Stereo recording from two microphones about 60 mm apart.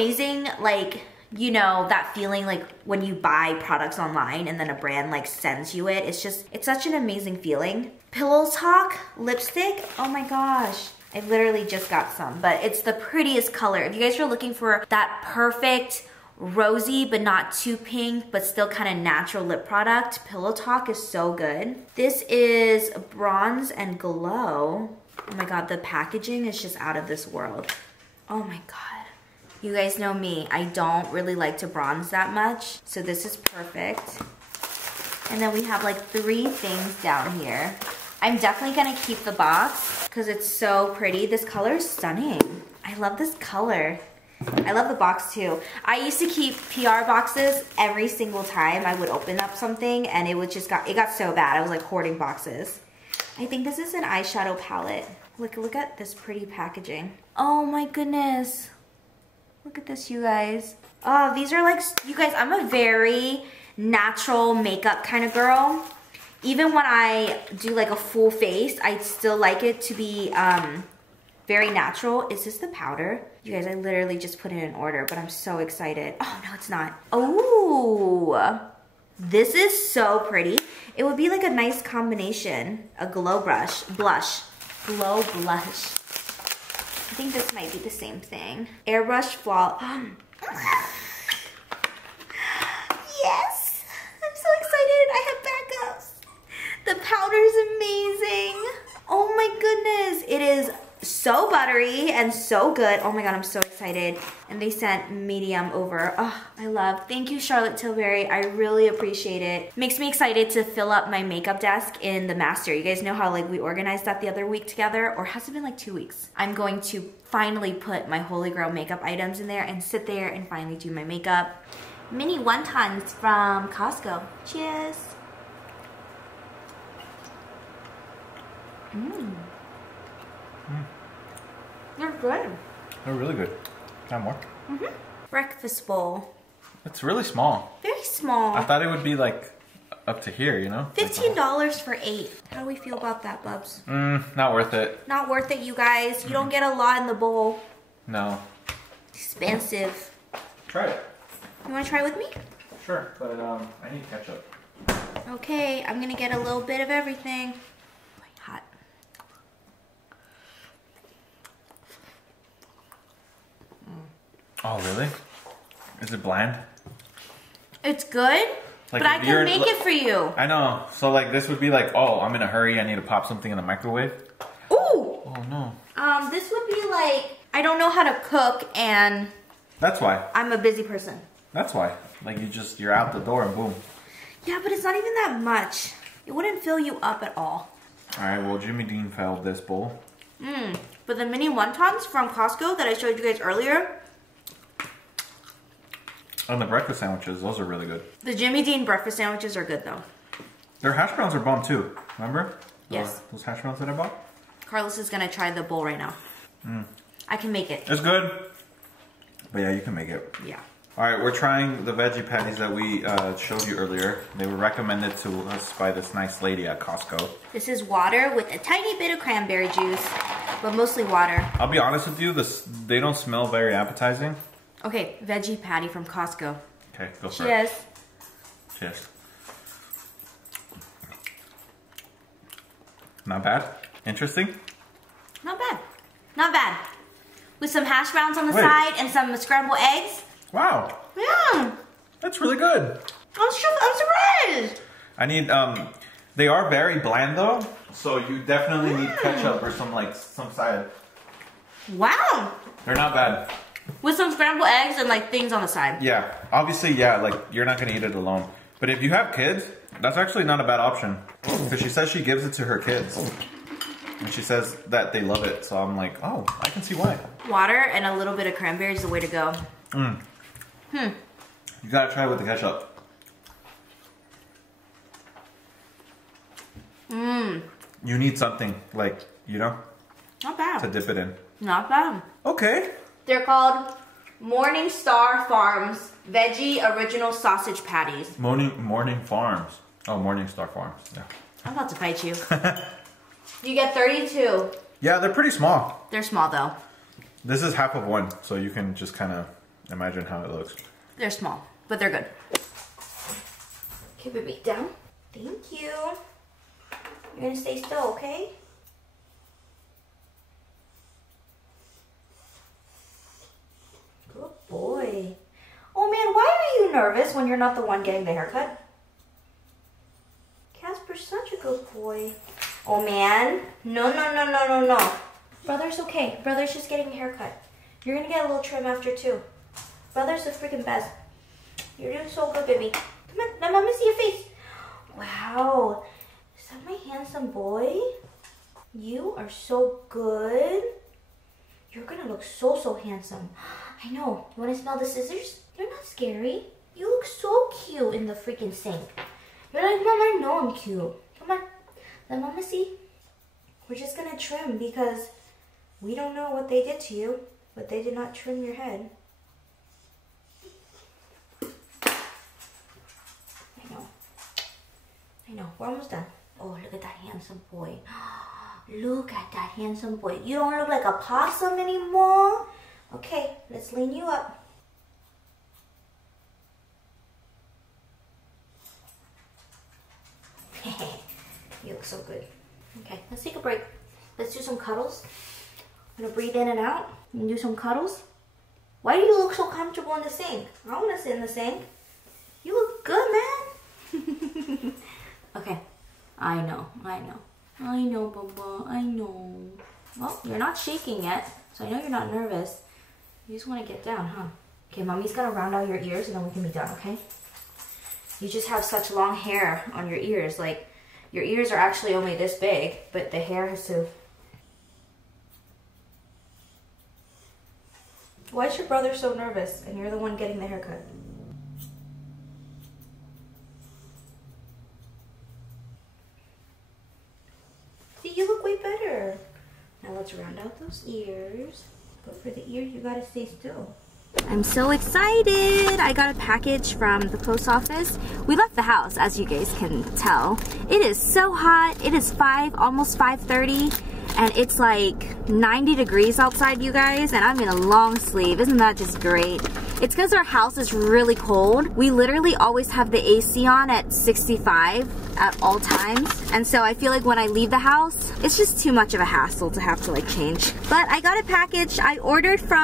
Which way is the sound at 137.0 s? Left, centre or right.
Left.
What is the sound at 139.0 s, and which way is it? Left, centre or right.
Speech, left.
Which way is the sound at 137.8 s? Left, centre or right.
Centre.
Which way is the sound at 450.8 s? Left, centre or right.
Centre.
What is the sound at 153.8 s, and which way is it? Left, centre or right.
Speech, left.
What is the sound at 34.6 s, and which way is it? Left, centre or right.
Crumpling, right.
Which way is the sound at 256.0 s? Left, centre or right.
Left.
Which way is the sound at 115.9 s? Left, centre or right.
Centre.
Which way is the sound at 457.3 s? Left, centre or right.
Centre.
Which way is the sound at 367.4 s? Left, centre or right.
Centre.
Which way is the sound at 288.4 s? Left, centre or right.
Left.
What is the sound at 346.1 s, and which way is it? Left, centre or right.
A woman's voice, centre.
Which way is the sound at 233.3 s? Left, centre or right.
Left.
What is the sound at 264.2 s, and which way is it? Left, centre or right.
Speech, left.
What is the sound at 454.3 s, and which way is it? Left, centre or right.
Speech, centre.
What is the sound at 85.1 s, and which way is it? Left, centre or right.
Speech, right.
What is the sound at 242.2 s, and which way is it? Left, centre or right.
Speech, left.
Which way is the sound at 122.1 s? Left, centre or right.
Centre.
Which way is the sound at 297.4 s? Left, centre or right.
Left.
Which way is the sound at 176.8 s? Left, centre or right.
Right.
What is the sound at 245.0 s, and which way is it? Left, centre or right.
A man's voice, left.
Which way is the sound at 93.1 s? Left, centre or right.
Centre.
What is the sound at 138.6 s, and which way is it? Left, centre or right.
Speech, left.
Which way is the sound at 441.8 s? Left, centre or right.
Centre.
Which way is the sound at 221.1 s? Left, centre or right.
Centre.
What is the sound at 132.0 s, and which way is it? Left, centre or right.
A woman's voice, centre.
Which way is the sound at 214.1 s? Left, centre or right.
Centre.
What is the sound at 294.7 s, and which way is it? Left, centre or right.
Speech, left.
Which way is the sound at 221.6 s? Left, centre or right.
Left.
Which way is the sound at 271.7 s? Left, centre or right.
Left.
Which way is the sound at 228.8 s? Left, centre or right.
Left.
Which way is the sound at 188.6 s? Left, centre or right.
Left.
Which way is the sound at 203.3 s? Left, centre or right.
Left.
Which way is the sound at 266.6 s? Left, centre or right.
Centre.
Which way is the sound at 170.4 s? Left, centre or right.
Left.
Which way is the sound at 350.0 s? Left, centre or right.
Centre.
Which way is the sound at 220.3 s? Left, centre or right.
Right.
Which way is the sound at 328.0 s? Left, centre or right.
Centre.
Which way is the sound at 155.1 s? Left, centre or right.
Centre.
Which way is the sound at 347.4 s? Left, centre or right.
Centre.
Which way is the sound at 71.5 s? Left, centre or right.
Centre.